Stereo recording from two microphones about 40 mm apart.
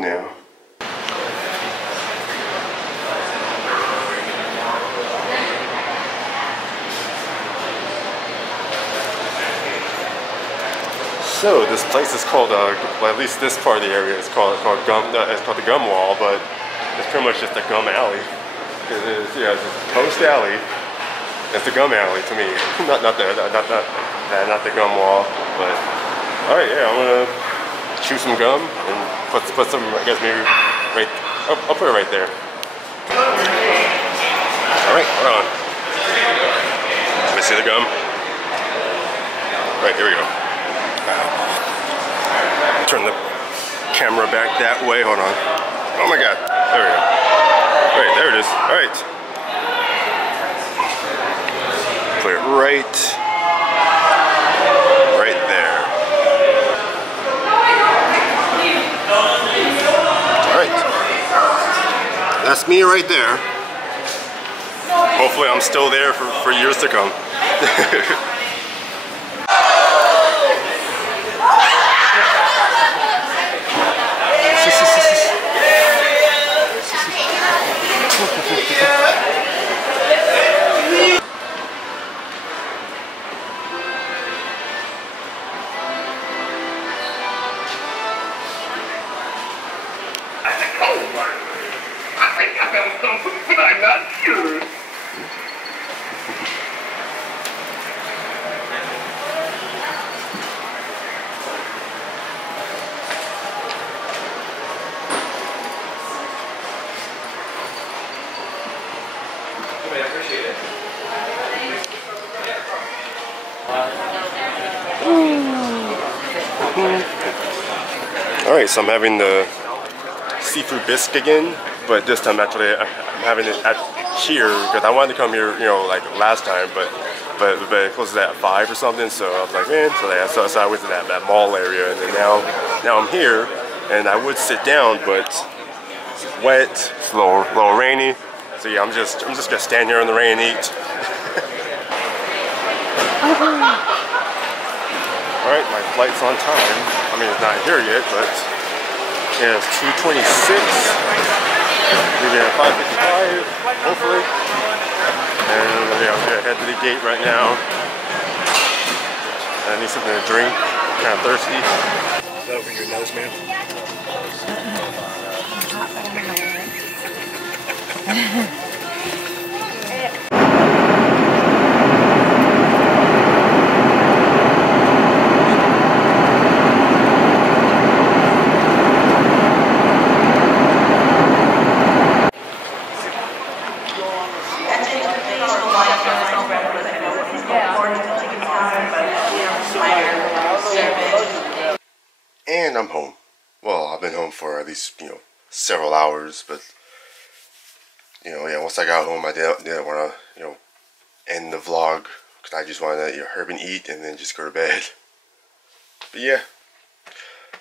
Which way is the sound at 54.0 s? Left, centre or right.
Centre.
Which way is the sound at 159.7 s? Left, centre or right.
Centre.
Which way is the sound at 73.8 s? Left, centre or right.
Centre.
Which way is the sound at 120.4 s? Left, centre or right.
Centre.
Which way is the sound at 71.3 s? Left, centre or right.
Centre.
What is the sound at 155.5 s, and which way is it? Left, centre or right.
Speech, centre.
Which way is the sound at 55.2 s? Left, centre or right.
Centre.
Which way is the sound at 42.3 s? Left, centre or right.
Centre.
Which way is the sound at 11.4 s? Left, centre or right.
Centre.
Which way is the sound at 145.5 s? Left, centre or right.
Centre.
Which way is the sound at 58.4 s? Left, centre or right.
Centre.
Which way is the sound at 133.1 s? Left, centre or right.
Centre.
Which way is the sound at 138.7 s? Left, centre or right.
Centre.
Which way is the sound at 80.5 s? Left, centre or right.
Centre.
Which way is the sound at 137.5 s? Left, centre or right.
Centre.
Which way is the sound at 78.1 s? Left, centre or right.
Centre.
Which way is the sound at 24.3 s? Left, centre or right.
Centre.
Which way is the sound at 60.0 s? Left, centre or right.
Centre.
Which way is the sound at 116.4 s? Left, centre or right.
Centre.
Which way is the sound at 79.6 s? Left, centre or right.
Centre.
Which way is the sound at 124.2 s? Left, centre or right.
Centre.